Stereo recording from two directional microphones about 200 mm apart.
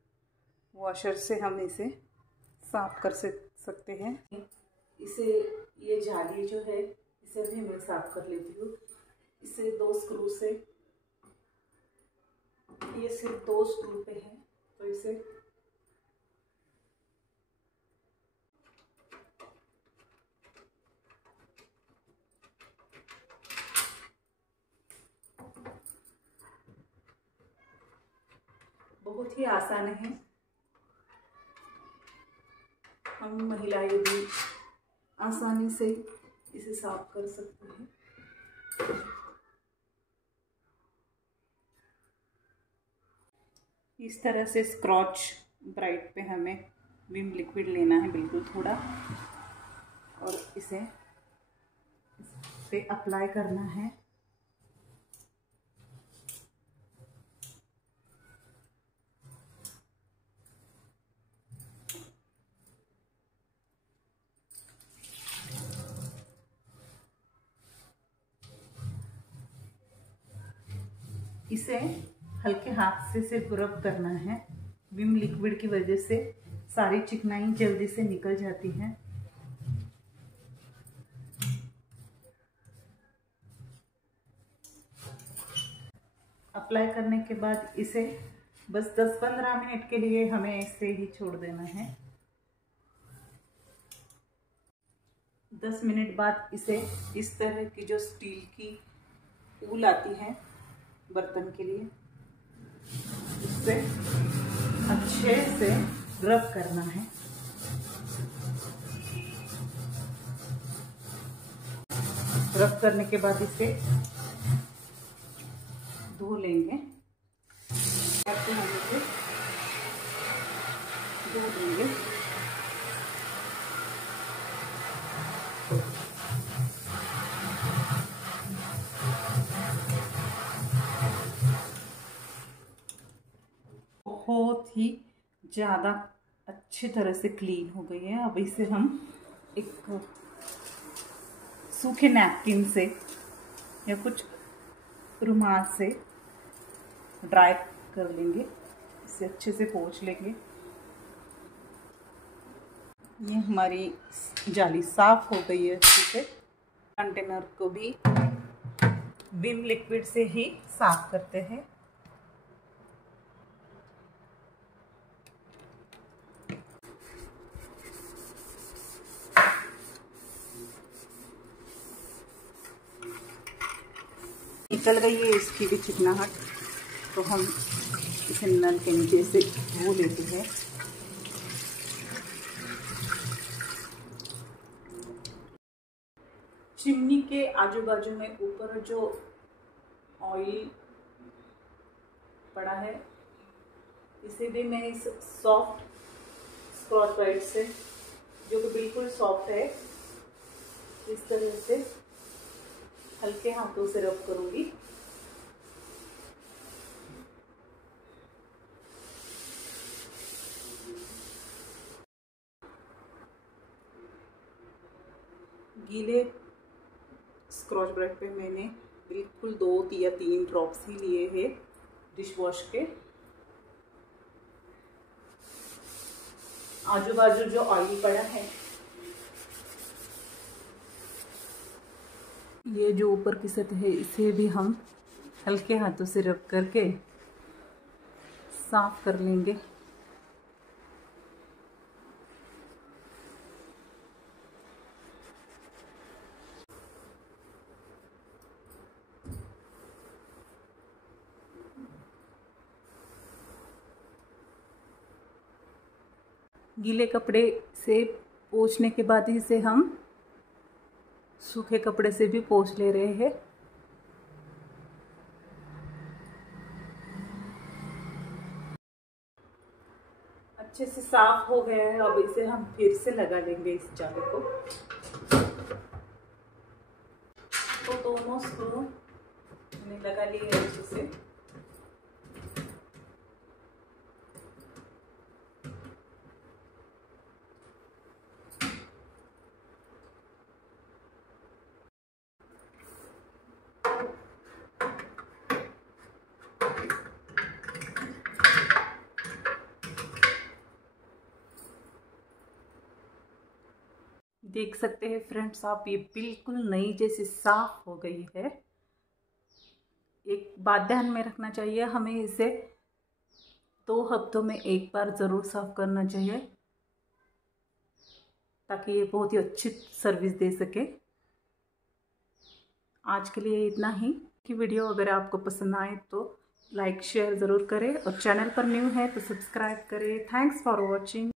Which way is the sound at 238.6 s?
15° left (ahead or behind).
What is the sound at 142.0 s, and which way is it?
A woman's voice, 40° right (ahead or behind).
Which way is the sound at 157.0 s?
Centre (ahead or behind).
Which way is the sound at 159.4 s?
5° left (ahead or behind).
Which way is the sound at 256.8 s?
10° left (ahead or behind).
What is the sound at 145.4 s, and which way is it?
A woman's voice, 45° right (ahead or behind).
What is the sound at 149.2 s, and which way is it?
A woman's voice, 45° right (ahead or behind).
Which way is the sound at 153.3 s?
Centre (ahead or behind).